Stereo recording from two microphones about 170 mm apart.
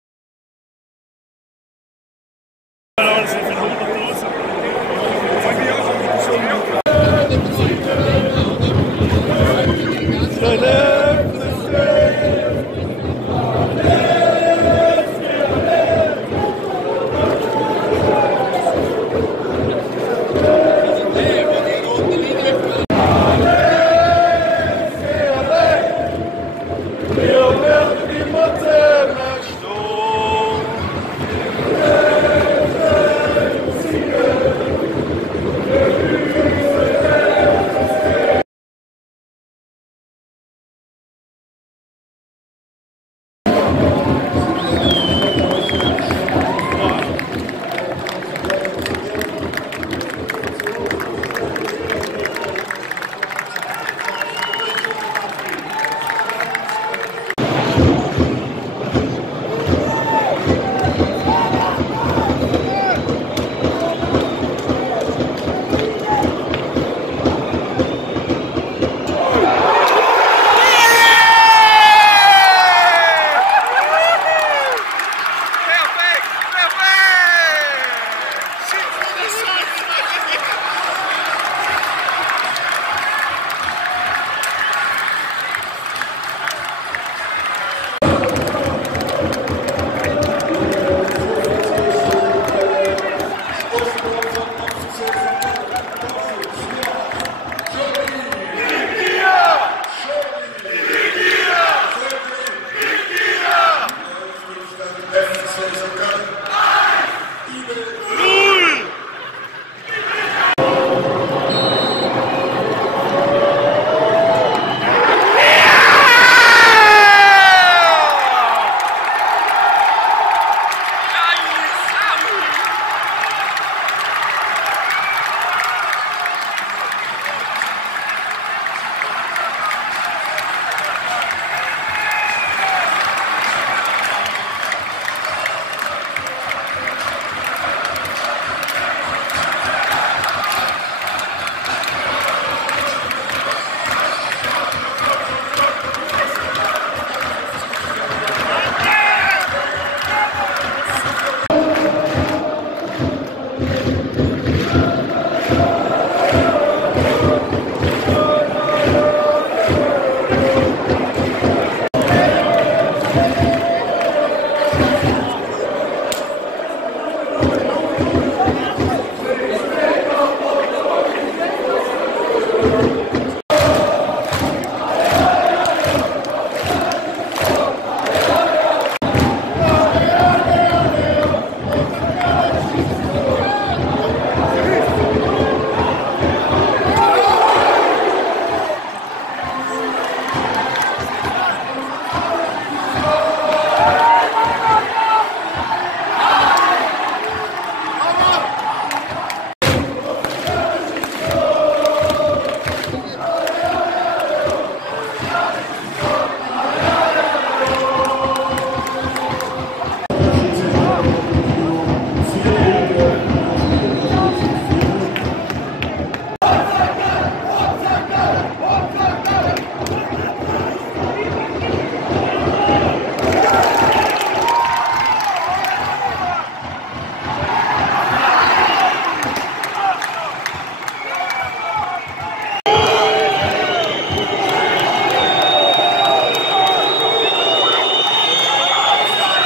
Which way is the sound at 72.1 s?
20° left (ahead or behind).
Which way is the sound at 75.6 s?
20° left (ahead or behind).